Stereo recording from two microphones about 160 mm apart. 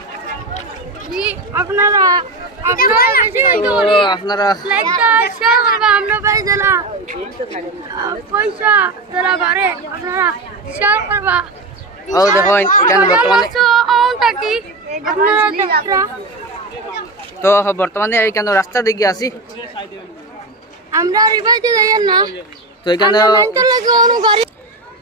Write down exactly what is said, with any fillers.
আপনারা আপনারা আমরা পাই যারা পয়সা যারা বাড়ে আপনারা শেয়ার করবা। ও দেখো এখানে বর্তমানে তো বর্তমানে এখানে রাস্তার দিকে আছি আমরা রিভাইতে যাই না তো এখানে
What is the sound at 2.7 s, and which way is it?
A child's voice, 70° left (ahead or behind).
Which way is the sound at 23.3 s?
20° right (ahead or behind).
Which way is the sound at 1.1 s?
10° right (ahead or behind).